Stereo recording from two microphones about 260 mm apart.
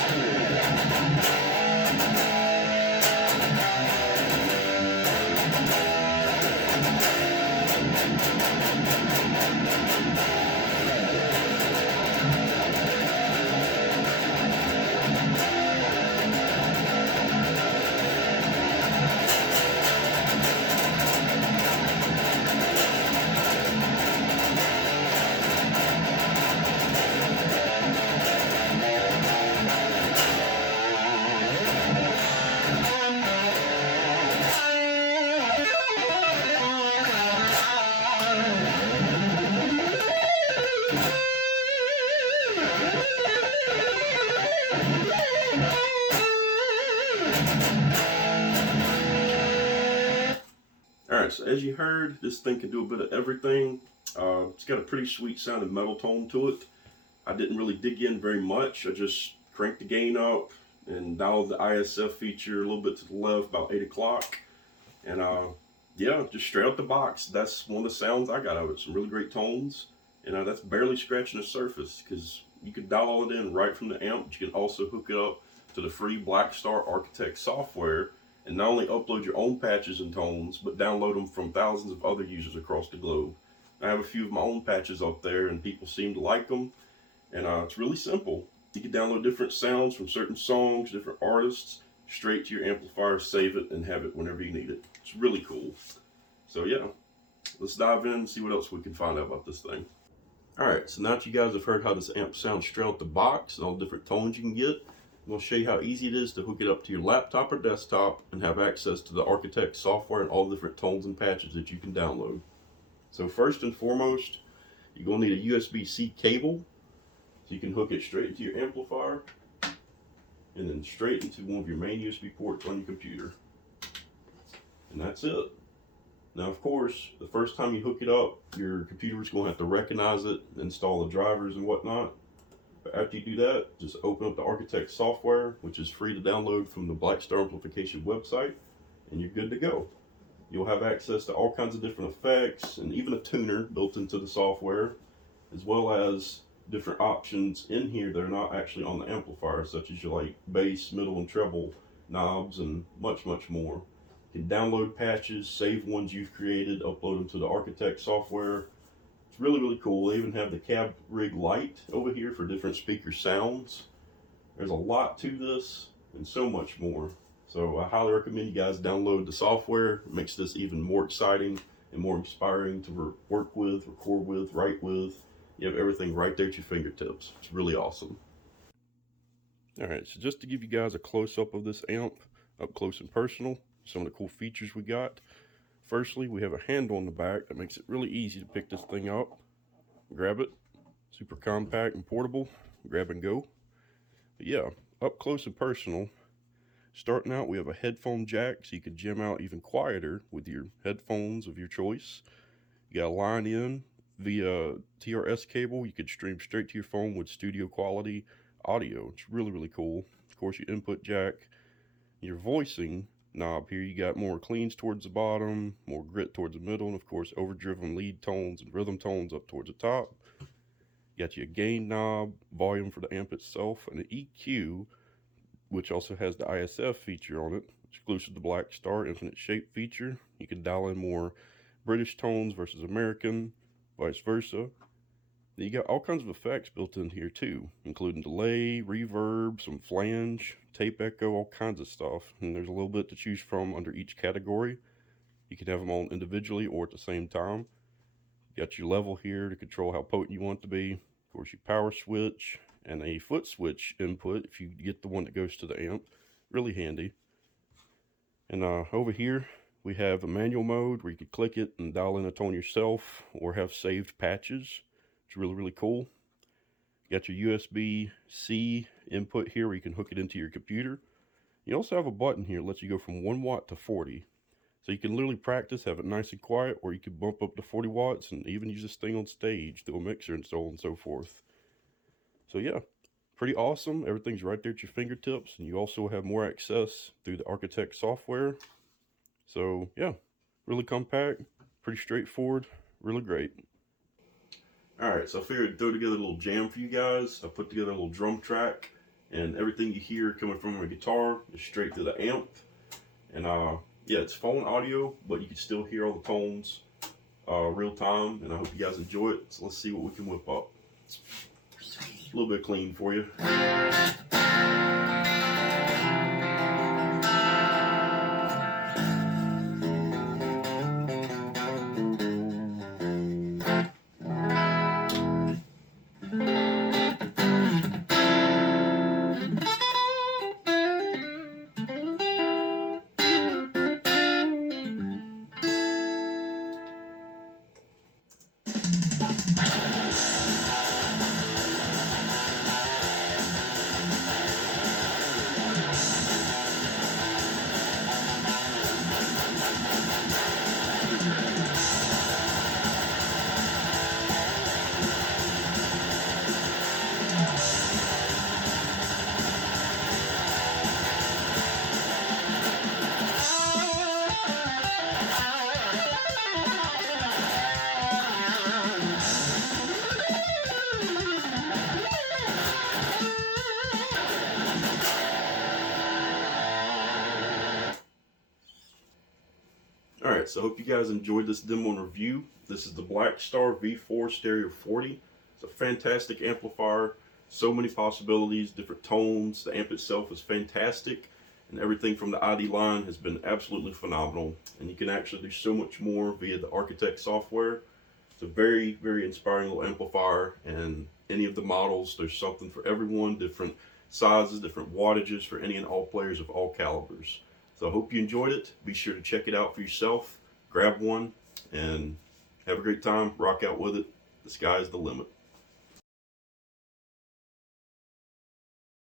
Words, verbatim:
Alright, so as you heard, this thing can do a bit of everything. Uh, it's got a pretty sweet sounding metal tone to it. I didn't really dig in very much. I just cranked the gain up and dialed the I S F feature a little bit to the left, about eight o'clock. And uh, yeah, just straight out the box, that's one of the sounds I got out of it. Some really great tones. And uh, that's barely scratching the surface, because you can dial all it in right from the amp, but you can also hook it up to the free Blackstar Architect software and not only upload your own patches and tones, but download them from thousands of other users across the globe. I have a few of my own patches up there, and people seem to like them. And uh, it's really simple. You can download different sounds from certain songs, different artists, straight to your amplifier, save it, and have it whenever you need it. It's really cool. So yeah, let's dive in and see what else we can find out about this thing. Alright, so now that you guys have heard how this amp sounds straight out the box and all the different tones you can get, I'm going to show you how easy it is to hook it up to your laptop or desktop and have access to the Architect software and all the different tones and patches that you can download. So first and foremost, you're going to need a U S B C cable, so you can hook it straight into your amplifier and then straight into one of your main U S B ports on your computer. And that's it. Now of course, the first time you hook it up, your computer is going to have to recognize it, install the drivers and whatnot. But after you do that, just open up the Architect software, which is free to download from the Blackstar Amplification website, and you're good to go. You'll have access to all kinds of different effects and even a tuner built into the software, as well as different options in here that are not actually on the amplifier, such as your like bass, middle, and treble knobs, and much, much more. You can download patches, save ones you've created, upload them to the Architect software. It's really, really cool. They even have the cab rig light over here for different speaker sounds. There's a lot to this and so much more. So I highly recommend you guys download the software. It makes this even more exciting and more inspiring to work with, record with, write with. You have everything right there at your fingertips. It's really awesome. Alright, so just to give you guys a close-up of this amp, up close and personal, some of the cool features we got. Firstly, we have a handle on the back that makes it really easy to pick this thing up, grab it, super compact and portable, grab and go. But yeah, up close and personal, starting out we have a headphone jack so you can jam out even quieter with your headphones of your choice. You got a line in via T R S cable, you could stream straight to your phone with studio quality audio. It's really, really cool. Of course, your input jack, your voicing knob here, you got more cleans towards the bottom, more grit towards the middle, and of course overdriven lead tones and rhythm tones up towards the top. You got your gain knob, volume for the amp itself, and an E Q, which also has the I S F feature on it, exclusive to Black Star Infinite Shape feature. You can dial in more British tones versus American, vice versa. Then you got all kinds of effects built in here too, including delay, reverb, some flange, tape echo, all kinds of stuff. And there's a little bit to choose from under each category. You can have them on individually or at the same time. You got your level here to control how potent you want it to be. Of course, your power switch and a foot switch input if you get the one that goes to the amp. Really handy. And uh, over here, we have a manual mode where you could click it and dial in a tone yourself or have saved patches. It's really, really cool. You got your U S B C input here where you can hook it into your computer. You also have a button here that lets you go from one watt to forty. So you can literally practice, have it nice and quiet, or you can bump up to forty watts and even use this thing on stage through a mixer and so on and so forth. So yeah, pretty awesome. Everything's right there at your fingertips, and you also have more access through the Architect software. So yeah, really compact, pretty straightforward, really great. Alright, so I figured I'd throw together a little jam for you guys. I put together a little drum track, and everything you hear coming from my guitar is straight through the amp. And uh, yeah, it's phone audio, but you can still hear all the tones uh, real time, and I hope you guys enjoy it. So let's see what we can whip up. A little bit clean for you. Alright, so I hope you guys enjoyed this demo and review. This is the Black Star V four Stereo forty. It's a fantastic amplifier, so many possibilities, different tones. The amp itself is fantastic, and everything from the I D line has been absolutely phenomenal. And you can actually do so much more via the Architect software. It's a very, very inspiring little amplifier, and any of the models, there's something for everyone, different sizes, different wattages for any and all players of all calibers. So I hope you enjoyed it. Be sure to check it out for yourself. Grab one and have a great time. Rock out with it. The sky's the limit.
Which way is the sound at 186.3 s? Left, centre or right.
Centre.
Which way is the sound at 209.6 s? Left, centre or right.
Centre.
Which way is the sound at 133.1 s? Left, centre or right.
Centre.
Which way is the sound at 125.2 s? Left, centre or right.
Centre.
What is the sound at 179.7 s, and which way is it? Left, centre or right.
Speech, centre.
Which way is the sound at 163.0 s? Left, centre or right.
Centre.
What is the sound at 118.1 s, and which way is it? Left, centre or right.
Speech, centre.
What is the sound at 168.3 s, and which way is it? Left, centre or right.
Speech, centre.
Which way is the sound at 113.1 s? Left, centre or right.
Centre.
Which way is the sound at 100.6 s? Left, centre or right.
Centre.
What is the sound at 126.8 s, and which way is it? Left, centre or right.
Speech, centre.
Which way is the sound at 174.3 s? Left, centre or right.
Centre.